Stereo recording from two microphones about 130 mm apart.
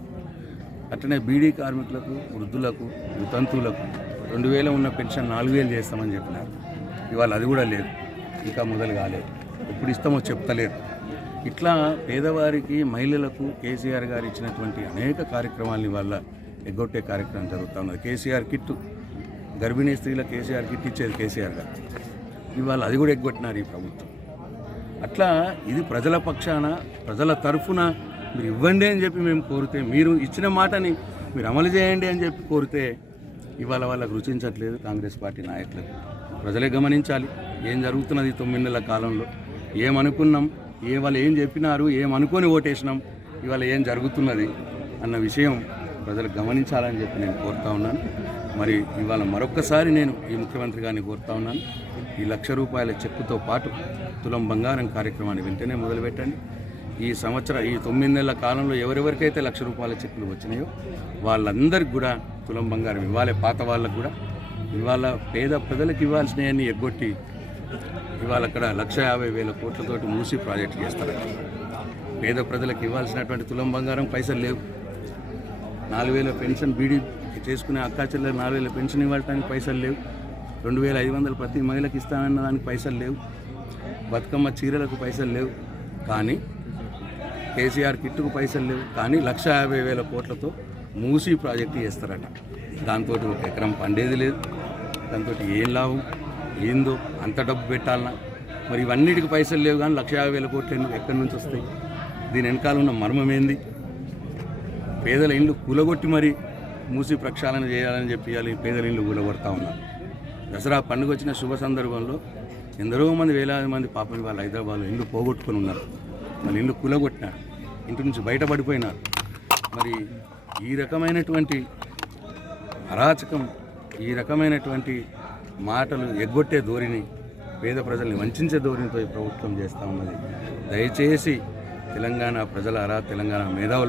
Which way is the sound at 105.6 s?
5° right (ahead or behind).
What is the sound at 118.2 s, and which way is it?
A man's voice, centre (ahead or behind).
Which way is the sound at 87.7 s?
15° right (ahead or behind).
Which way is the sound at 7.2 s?
10° right (ahead or behind).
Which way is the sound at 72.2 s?
5° right (ahead or behind).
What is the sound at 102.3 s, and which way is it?
A man's voice, 5° right (ahead or behind).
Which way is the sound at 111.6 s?
10° right (ahead or behind).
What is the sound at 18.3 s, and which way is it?
A man's voice, centre (ahead or behind).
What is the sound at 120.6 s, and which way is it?
A man's voice, 5° right (ahead or behind).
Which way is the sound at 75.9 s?
5° right (ahead or behind).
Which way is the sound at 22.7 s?
5° right (ahead or behind).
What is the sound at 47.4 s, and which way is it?
A man's voice, centre (ahead or behind).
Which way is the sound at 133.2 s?
10° right (ahead or behind).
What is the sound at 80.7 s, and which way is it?
Speech, 5° right (ahead or behind).